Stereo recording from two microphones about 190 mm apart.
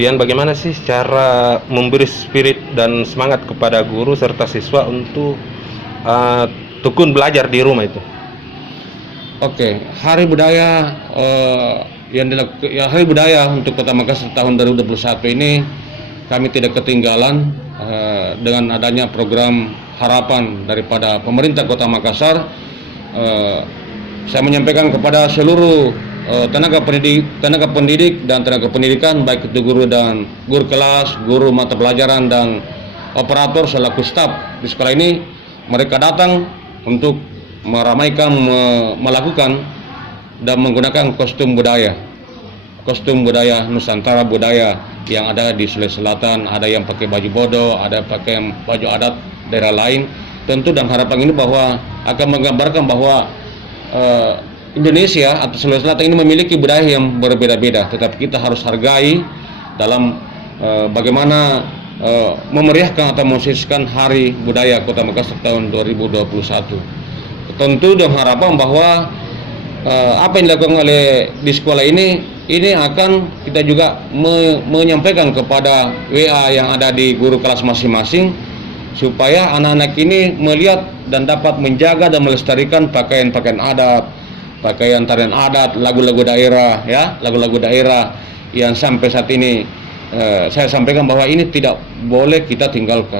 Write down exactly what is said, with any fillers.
Dan bagaimana sih cara memberi spirit dan semangat kepada guru serta siswa untuk uh, tekun belajar di rumah itu? Oke, Hari Budaya uh, yang dilakukan, ya, Hari Budaya untuk Kota Makassar tahun dua ribu dua puluh satu ini kami tidak ketinggalan uh, dengan adanya program harapan daripada pemerintah Kota Makassar. Uh, saya menyampaikan kepada seluruh tenaga pendidik, tenaga pendidik dan tenaga pendidikan, baik itu guru dan guru kelas, guru mata pelajaran dan operator selaku staf di sekolah ini, mereka datang untuk meramaikan, me melakukan dan menggunakan kostum budaya, kostum budaya Nusantara, budaya yang ada di Sulawesi Selatan. Ada yang pakai baju bodo, ada pakai baju adat daerah lain. Tentu dan harapan ini bahwa akan menggambarkan bahwa uh, Indonesia atau Sulawesi Selatan ini memiliki budaya yang berbeda-beda, tetapi kita harus hargai dalam uh, bagaimana uh, memeriahkan atau mensukseskan Hari Budaya Kota Makassar tahun dua ribu dua puluh satu. Tentu dengan harapan bahwa uh, apa yang dilakukan oleh di sekolah ini ini akan kita juga me menyampaikan kepada W A yang ada di guru kelas masing-masing, supaya anak-anak ini melihat dan dapat menjaga dan melestarikan pakaian-pakaian adat, pakaian tarian adat, lagu-lagu daerah, ya, lagu-lagu daerah yang sampai saat ini eh, saya sampaikan bahwa ini tidak boleh kita tinggalkan.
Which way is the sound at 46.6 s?
60° right (ahead or behind).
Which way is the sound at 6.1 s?
30° right (ahead or behind).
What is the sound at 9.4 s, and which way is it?
A man's voice, 60° right (ahead or behind).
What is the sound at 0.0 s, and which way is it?
A man's voice, 35° right (ahead or behind).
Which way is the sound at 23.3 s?
60° right (ahead or behind).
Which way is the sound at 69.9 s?
60° right (ahead or behind).